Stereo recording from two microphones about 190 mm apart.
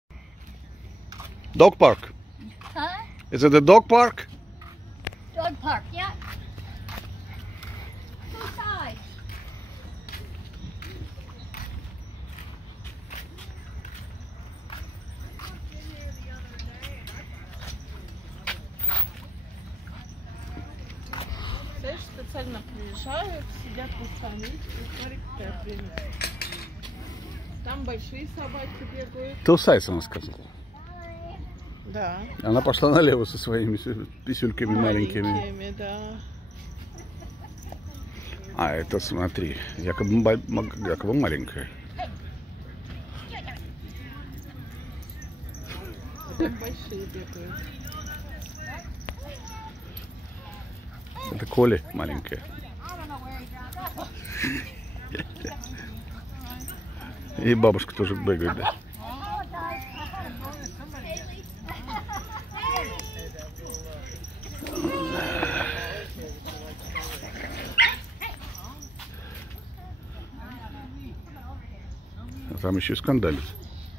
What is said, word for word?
Dog park. Huh? Is it a dog park? Dog park, yeah. Two sides. Все специально приезжают, сидят в остальных и смотрят, как принято. Там большие собаки бегают. Two sides, она сказала. Да. Она пошла налево со своими писюльками маленькими. маленькими. Да. А это, смотри, якобы, якобы маленькая. Там большие бегают. Это Коля маленькая. И бабушка тоже бегает, да? А там еще и скандалит.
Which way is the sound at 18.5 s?
5° left (ahead or behind).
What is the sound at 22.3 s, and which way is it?
Speech, 10° right (ahead or behind).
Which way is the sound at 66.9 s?
60° left (ahead or behind).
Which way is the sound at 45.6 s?
15° left (ahead or behind).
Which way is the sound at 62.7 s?
40° left (ahead or behind).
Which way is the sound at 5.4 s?
15° right (ahead or behind).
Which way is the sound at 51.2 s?
5° left (ahead or behind).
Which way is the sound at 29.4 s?
20° left (ahead or behind).